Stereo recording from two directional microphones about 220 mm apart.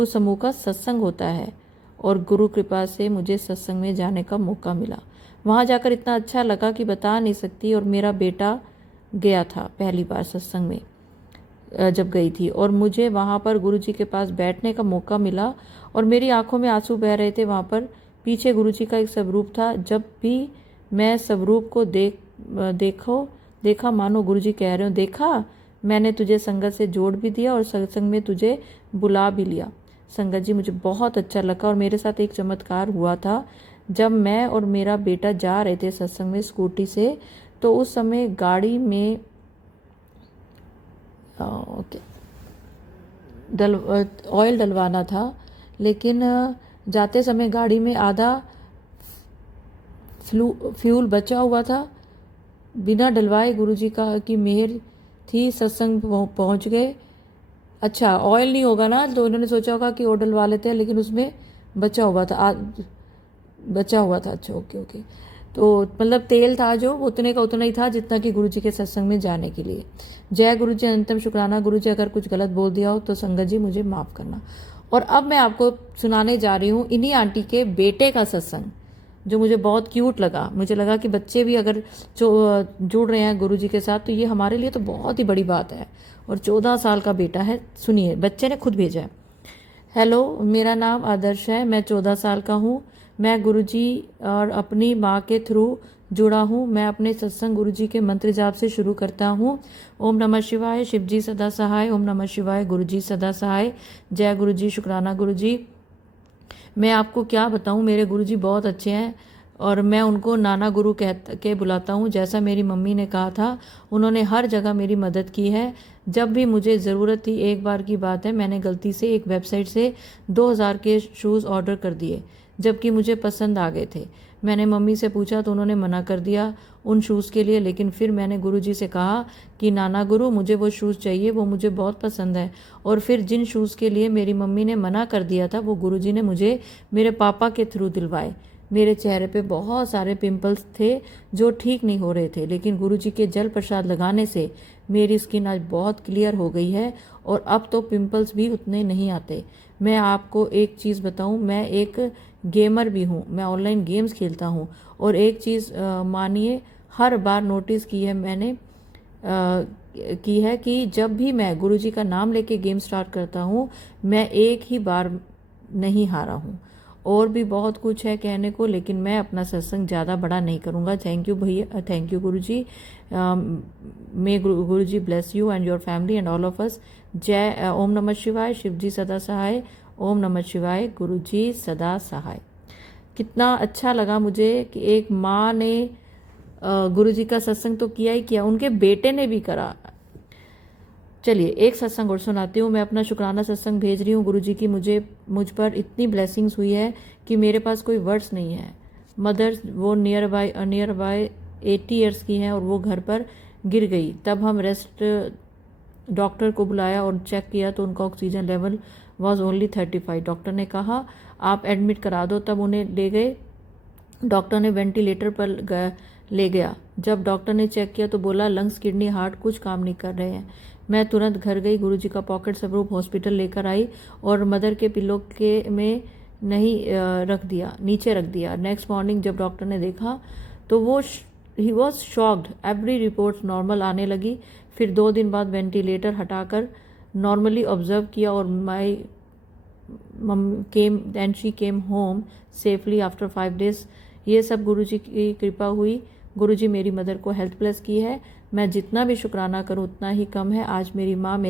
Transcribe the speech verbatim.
समूह का सत्संग होता है और गुरु कृपा से मुझे सत्संग में जाने का मौका मिला। वहाँ जाकर इतना अच्छा लगा कि बता नहीं सकती। और मेरा बेटा गया था पहली बार सत्संग में जब गई थी, और मुझे वहाँ पर गुरुजी के पास बैठने का मौका मिला और मेरी आंखों में आंसू बह रहे थे। वहाँ पर पीछे गुरुजी का एक स्वरूप था। जब भी मैं स्वरूप को देख देखो देखा मानो गुरुजी कह रहे हो, देखा मैंने तुझे संगत से जोड़ भी दिया और सत्संग में तुझे बुला भी लिया। संगत जी मुझे बहुत अच्छा लगा। और मेरे साथ एक चमत्कार हुआ था। जब मैं और मेरा बेटा जा रहे थे सत्संग में स्कूटी से, तो उस समय गाड़ी में ओके डल ऑयल डलवाना था, लेकिन जाते समय गाड़ी में आधा फ्लू फ्यूल बचा हुआ था। बिना डलवाए गुरुजी का की मेहर थी, सत्संग पहुंच गए। अच्छा ऑयल नहीं होगा ना, तो उन्होंने सोचा होगा कि और डलवा लेते हैं, लेकिन उसमें बचा हुआ था आ, बचा हुआ था अच्छा ओके ओके तो मतलब तेल था जो उतने का उतना ही था जितना कि गुरुजी के सत्संग में जाने के लिए। जय गुरुजी, अंतिम शुक्राना गुरुजी। अगर कुछ गलत बोल दिया हो तो संगत जी मुझे माफ़ करना। और अब मैं आपको सुनाने जा रही हूँ इन्हीं आंटी के बेटे का सत्संग, जो मुझे बहुत क्यूट लगा। मुझे लगा कि बच्चे भी अगर जो जुड़ रहे हैं गुरुजी के साथ तो ये हमारे लिए तो बहुत ही बड़ी बात है। और चौदह साल का बेटा है। सुनिए, बच्चे ने खुद भेजा है। हेलो, मेरा नाम आदर्श है, मैं चौदह साल का हूँ। मैं गुरुजी और अपनी माँ के थ्रू जुड़ा हूँ। मैं अपने सत्संग गुरुजी के मंत्र जाप से शुरू करता हूँ। ओम नमः शिवाय, शिवजी सदा सहाय। ओम नमः शिवाय, गुरुजी सदा सहाय। जय गुरुजी, शुक्राना गुरुजी। मैं आपको क्या बताऊँ, मेरे गुरुजी बहुत अच्छे हैं और मैं उनको नाना गुरु कह के बुलाता हूँ। जैसा मेरी मम्मी ने कहा था, उन्होंने हर जगह मेरी मदद की है जब भी मुझे ज़रूरत थी। एक बार की बात है, मैंने गलती से एक वेबसाइट से दो हज़ार के शूज़ ऑर्डर कर दिए, जबकि मुझे पसंद आ गए थे। मैंने मम्मी से पूछा तो उन्होंने मना कर दिया उन शूज़ के लिए, लेकिन फिर मैंने गुरुजी से कहा कि नाना गुरु मुझे वो शूज़ चाहिए, वो मुझे बहुत पसंद है। और फिर जिन शूज़ के लिए मेरी मम्मी ने मना कर दिया था, वो गुरुजी ने मुझे मेरे पापा के थ्रू दिलवाए। मेरे चेहरे पे बहुत सारे पिंपल्स थे जो ठीक नहीं हो रहे थे, लेकिन गुरुजी के जल प्रसाद लगाने से मेरी स्किन आज बहुत क्लियर हो गई है और अब तो पिंपल्स भी उतने नहीं आते। मैं आपको एक चीज़ बताऊं, मैं एक गेमर भी हूं, मैं ऑनलाइन गेम्स खेलता हूं। और एक चीज़ मानिए, हर बार नोटिस की है मैंने आ, की है कि जब भी मैं गुरुजी का नाम लेके गेम स्टार्ट करता हूं, मैं एक ही बार नहीं हारा हूं। और भी बहुत कुछ है कहने को, लेकिन मैं अपना सत्संग ज़्यादा बड़ा नहीं करूँगा। थैंक यू भैया, thank you Guruji. May Guruji bless you and your family and all of us. जय ओम नमः शिवाय, शिवजी सदा सहाय। ओम नमः शिवाय, गुरुजी सदा सहाय। कितना अच्छा लगा मुझे कि एक माँ ने गुरुजी का सत्संग तो किया ही किया, उनके बेटे ने भी करा। चलिए एक सत्संग और सुनाती हूँ। मैं अपना शुक्राना सत्संग भेज रही हूँ गुरुजी की। मुझे मुझ पर इतनी ब्लेसिंग्स हुई है कि मेरे पास कोई वर्ड्स नहीं है। मदर वो near by near by eighty years की हैं और वो घर पर गिर गई। तब हम रेस्ट डॉक्टर को बुलाया और चेक किया तो उनका oxygen level was only thirty five. Doctor ने कहा आप एडमिट करा दो। तब उन्हें ले गए, डॉक्टर ने वेंटिलेटर पर ले गया। जब डॉक्टर ने चेक किया तो बोला लंग्स, किडनी, हार्ट कुछ काम नहीं कर रहे हैं। मैं तुरंत घर गई, गुरुजी का पॉकेट स्वरूप हॉस्पिटल लेकर आई और मदर के पिलो के में नहीं रख दिया, नीचे रख दिया। नेक्स्ट मॉर्निंग जब डॉक्टर ने देखा तो वो he was shocked. Every report normal आने लगी। फिर दो दिन बाद वेंटिलेटर हटाकर नॉर्मली ऑब्जर्व किया और माई मम came and she came home safely after five days. ये सब गुरुजी की कृपा हुई। गुरुजी मेरी मदर को हेल्थ प्लस की है। मैं जितना भी शुक्राना करूं उतना ही कम है। आज मेरी माँ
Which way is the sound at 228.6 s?
5° left (ahead or behind).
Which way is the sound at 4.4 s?
30° left (ahead or behind).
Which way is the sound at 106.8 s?
Centre (ahead or behind).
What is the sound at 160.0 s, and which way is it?
Speech, 10° left (ahead or behind).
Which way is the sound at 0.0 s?
10° left (ahead or behind).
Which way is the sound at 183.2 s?
10° left (ahead or behind).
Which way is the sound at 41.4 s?
10° left (ahead or behind).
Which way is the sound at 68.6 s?
15° left (ahead or behind).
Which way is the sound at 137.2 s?
Centre (ahead or behind).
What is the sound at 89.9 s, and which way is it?
A woman's voice, 15° left (ahead or behind).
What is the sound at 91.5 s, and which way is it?
A woman's voice, 15° left (ahead or behind).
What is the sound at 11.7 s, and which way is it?
Speech, 10° left (ahead or behind).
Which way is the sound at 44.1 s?
20° left (ahead or behind).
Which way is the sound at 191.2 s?
5° left (ahead or behind).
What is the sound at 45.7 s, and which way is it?
A woman's voice, 15° left (ahead or behind).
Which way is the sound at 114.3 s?
Centre (ahead or behind).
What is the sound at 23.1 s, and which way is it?
A woman's voice, 5° left (ahead or behind).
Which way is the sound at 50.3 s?
20° left (ahead or behind).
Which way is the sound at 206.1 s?
10° left (ahead or behind).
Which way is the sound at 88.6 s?
Centre (ahead or behind).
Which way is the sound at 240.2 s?
10° left (ahead or behind).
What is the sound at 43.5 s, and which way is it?
A woman's voice, 5° left (ahead or behind).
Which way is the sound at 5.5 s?
5° left (ahead or behind).